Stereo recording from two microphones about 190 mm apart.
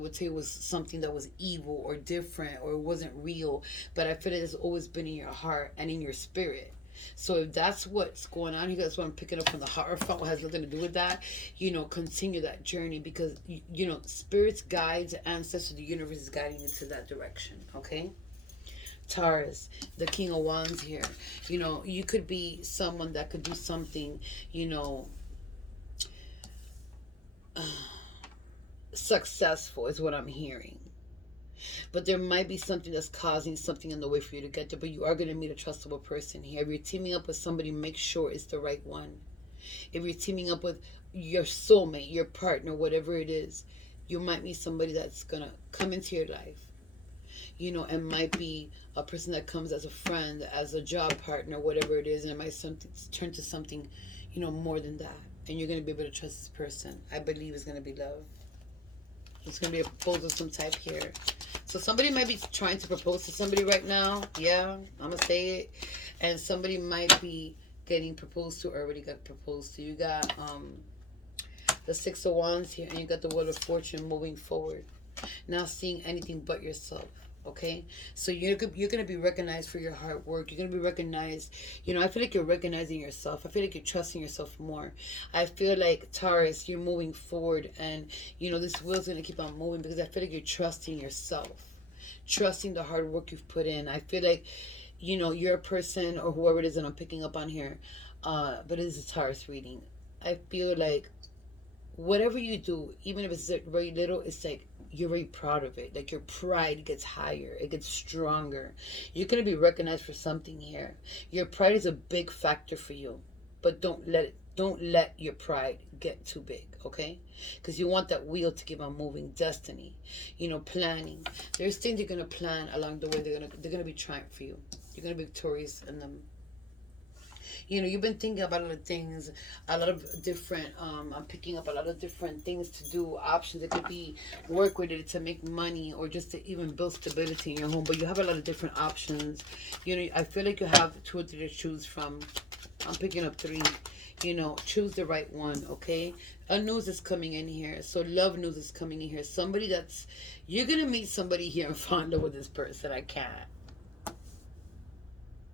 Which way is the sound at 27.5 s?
40° left (ahead or behind).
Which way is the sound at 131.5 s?
30° left (ahead or behind).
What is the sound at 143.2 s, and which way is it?
Speech, 40° left (ahead or behind).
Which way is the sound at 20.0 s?
40° left (ahead or behind).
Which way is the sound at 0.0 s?
40° left (ahead or behind).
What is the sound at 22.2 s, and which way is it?
A woman's voice, 50° left (ahead or behind).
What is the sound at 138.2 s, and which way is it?
Speech, 30° left (ahead or behind).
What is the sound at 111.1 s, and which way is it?
Speech, 35° left (ahead or behind).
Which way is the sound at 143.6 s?
20° left (ahead or behind).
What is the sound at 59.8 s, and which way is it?
Speech, 25° left (ahead or behind).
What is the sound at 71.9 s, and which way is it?
Speech, 45° left (ahead or behind).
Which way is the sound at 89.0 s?
40° left (ahead or behind).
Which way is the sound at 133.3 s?
30° left (ahead or behind).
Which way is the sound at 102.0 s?
35° left (ahead or behind).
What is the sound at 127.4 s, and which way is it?
Speech, 50° left (ahead or behind).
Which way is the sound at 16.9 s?
70° left (ahead or behind).